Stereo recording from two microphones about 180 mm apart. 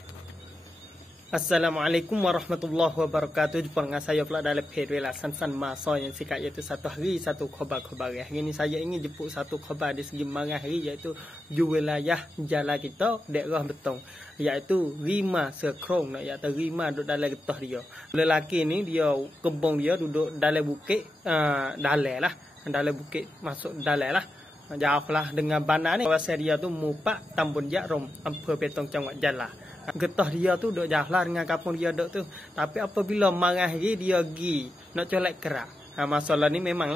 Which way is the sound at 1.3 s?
5° right (ahead or behind).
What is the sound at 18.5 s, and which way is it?
A man's voice, 5° right (ahead or behind).